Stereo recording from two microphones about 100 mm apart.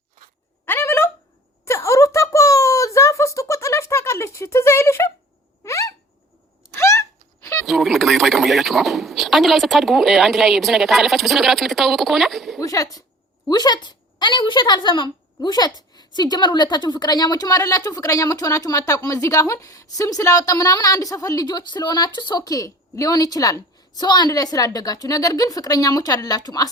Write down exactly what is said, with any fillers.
እኔ ብሎ ሩታ እኮ ዛፍ ውስጥ እኮ ጥላሽ ታውቃለች ትዝ አይልሽም ዞሮ ግን መገናኘቱ አይቀርም እያያችሁ ነው አንድ ላይ ስታድጉ አንድ ላይ ብዙ ነገር ካሳለፋችሁ ብዙ ነገራችሁ የምትታወቁ ከሆነ ውሸት ውሸት እኔ ውሸት አልሰማም ውሸት ሲጀመር ሁለታችሁም ፍቅረኛሞችም አይደላችሁ ፍቅረኛሞች ሆናችሁ ማታውቁም እዚህ ጋር አሁን ስም ስላወጣ ምናምን አንድ ሰፈር ልጆች ስለሆናችሁ ኦኬ ሊሆን ይችላል ሰው አንድ ላይ ስላደጋችሁ ነገር ግን ፍቅረኛሞች አይደላችሁም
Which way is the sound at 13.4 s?
40° left (ahead or behind).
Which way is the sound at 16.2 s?
45° left (ahead or behind).